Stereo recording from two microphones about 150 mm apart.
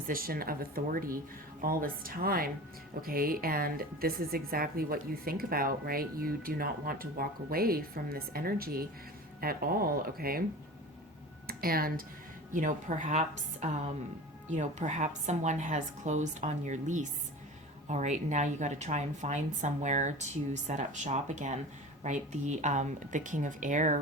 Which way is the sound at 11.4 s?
80° right.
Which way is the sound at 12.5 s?
60° right (ahead or behind).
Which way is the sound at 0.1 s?
75° right (ahead or behind).